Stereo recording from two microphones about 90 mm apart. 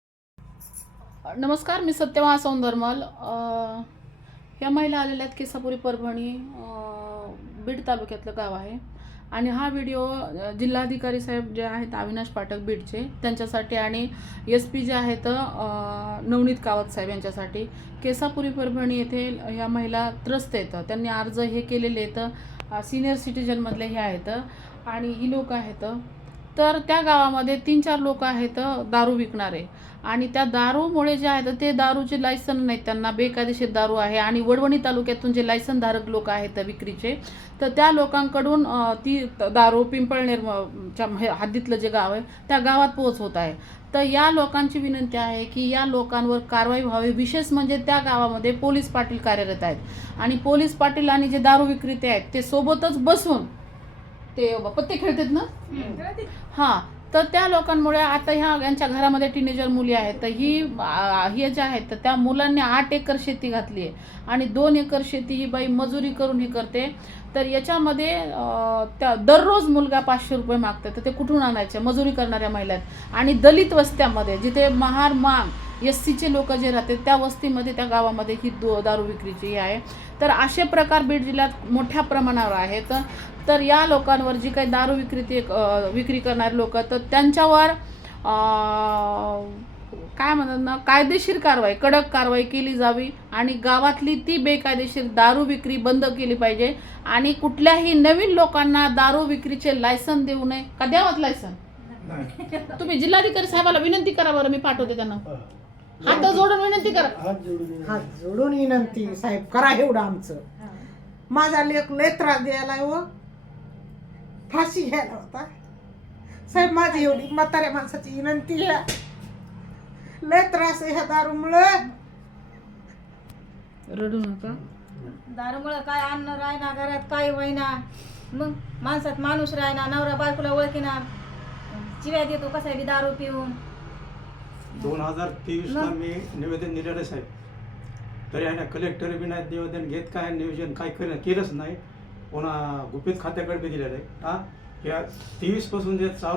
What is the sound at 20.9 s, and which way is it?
A woman's voice, 35° right (ahead or behind).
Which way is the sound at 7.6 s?
25° right (ahead or behind).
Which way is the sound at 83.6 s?
25° right (ahead or behind).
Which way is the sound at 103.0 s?
65° right (ahead or behind).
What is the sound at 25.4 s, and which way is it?
A woman's voice, 25° right (ahead or behind).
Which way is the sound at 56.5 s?
25° right (ahead or behind).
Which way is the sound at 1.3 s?
35° right (ahead or behind).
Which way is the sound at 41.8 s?
25° right (ahead or behind).